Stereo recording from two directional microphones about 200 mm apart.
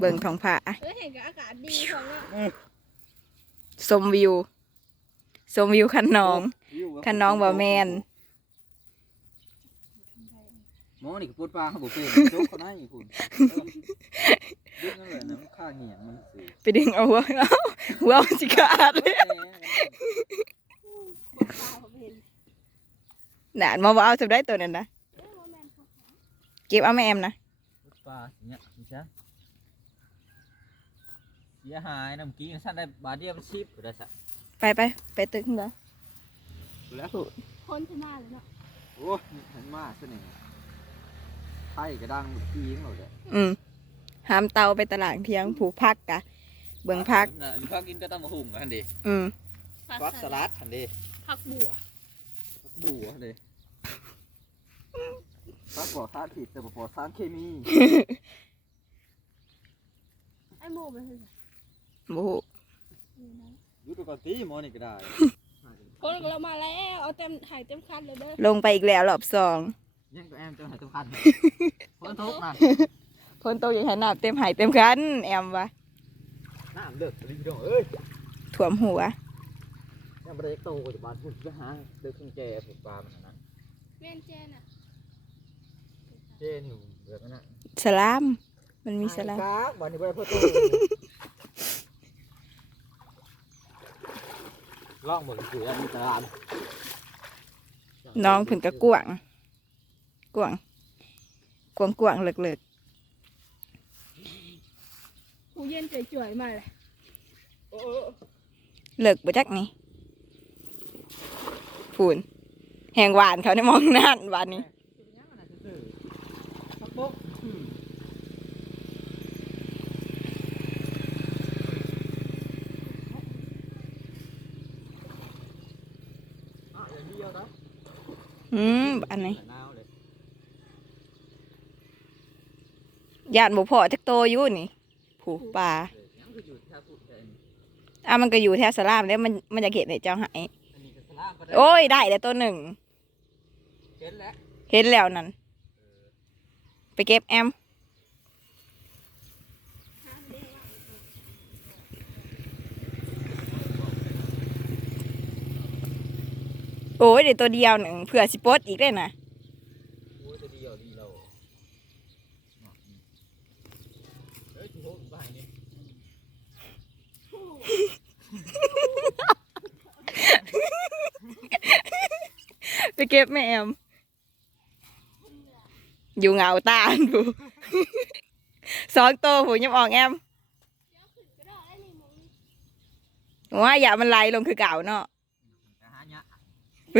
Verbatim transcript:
เบิ่งท้องฟ้าเห็นอากาศดีชมวิวชมวิวคันน้องคันน้องบ่แมนหมอนี่ก็ปวดปลาเขาบอกเป็นโจ๊กเขาได้อีกคนดึงนั่นแหละน้ำข้าเหี่ยมันไปดึงเอาหัวเอาหัวมันจิขาดเลยหนานมาว่าเอาจำได้ตัวนั้นนะเก็บเอาแม่แอมนะปลาเนี่ยไม่ใช่เสียหายน้ำกี้สั้นได้บาทเดียวมันชิบได้สักไปไปไปตึกเหรอแล้วคนชนะเลยเนาะโอ้เห็นมากซะเนี่ยไข่กระดังกี้งเราเด้ออืมหามเตาไปตลาดเที่ยงผูกพักกะเบิ่งพักพักกินก็ต้องมาหุ่งกันดิอืมพักสลัดกันดิพักบัวพักบัวดิพักปลอดสารผิดแต่ปลอดสารเคมีไอ้โม่ไปเลยโม่ดูตัวก่อนตีมอนี่ก็ได้คนเรามาแล้วเอาเต็มถ่ายเต็มคันเลยเด้อลงไปอีกแล้วรอบสองยังตัวแอมจะหายเต็มคันคนทุกนะคนโตยังหายหนาเต็มหายเต็มคันแอมวะน้ำเดือดดีดองเอ้ยถ่วมหัวยังไม่ได้โตกว่าจะบานหุ่นจะหาเดือดขึ้นแก่ผูกปลามันนั้นเล่นเจนอ่ะเจนอยู่เดือดนั่นสลามมันมีสลามวันนี้ไปเพื่อตัวล่องหมดคืออันนี้สลามน้องผึ่งกระกวงกวงกวงกวงเลิกๆกูเย็นจ่วยๆมาเลยเลิกบ่จักนี่ฝุ่นแหงหวานเขาได้มองนั่นหวานนี้อืมอันไหนญาติบุพเพจักโตอยู่นี่ผูกปลาอ่ะมันก็อยู่แถวสลามแล้วมันมันจะเห็นในเจ้าหายโอ้ยได้แล้วตัวหนึ่งเห็นแล้วเห็นแล้วนั่นไปเก็บแอมโอ้ยเดี๋ยวตัวเดียวหนึ่งเผื่อสิปดอีกได้นะโอ้ยตัวเดียวดีเราเฮ้ยโหบ้านี่ไปเก็บแม่แอมอยู่เงาตาดูสองตัวหูยังออกแอมว่าอย่ามันไหลลงคือเก่าเนาะ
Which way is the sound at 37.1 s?
35° left (ahead or behind).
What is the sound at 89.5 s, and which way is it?
Speech, 25° left (ahead or behind).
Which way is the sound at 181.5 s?
35° left (ahead or behind).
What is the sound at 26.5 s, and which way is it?
Speech, 15° left (ahead or behind).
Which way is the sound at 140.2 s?
5° left (ahead or behind).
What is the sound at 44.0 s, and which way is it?
A woman's voice, 10° right (ahead or behind).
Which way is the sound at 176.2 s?
Centre (ahead or behind).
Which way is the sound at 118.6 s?
35° left (ahead or behind).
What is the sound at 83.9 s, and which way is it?
Speech, 45° left (ahead or behind).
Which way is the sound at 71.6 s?
15° left (ahead or behind).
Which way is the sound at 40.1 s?
50° left (ahead or behind).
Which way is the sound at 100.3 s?
10° left (ahead or behind).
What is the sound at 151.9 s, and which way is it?
Vehicle, 50° left (ahead or behind).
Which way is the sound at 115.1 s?
35° left (ahead or behind).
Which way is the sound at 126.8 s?
25° left (ahead or behind).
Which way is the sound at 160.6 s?
25° left (ahead or behind).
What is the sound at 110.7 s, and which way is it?
Purr, 25° left (ahead or behind).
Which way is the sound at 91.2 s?
15° left (ahead or behind).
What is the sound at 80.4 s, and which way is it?
Speech, 20° left (ahead or behind).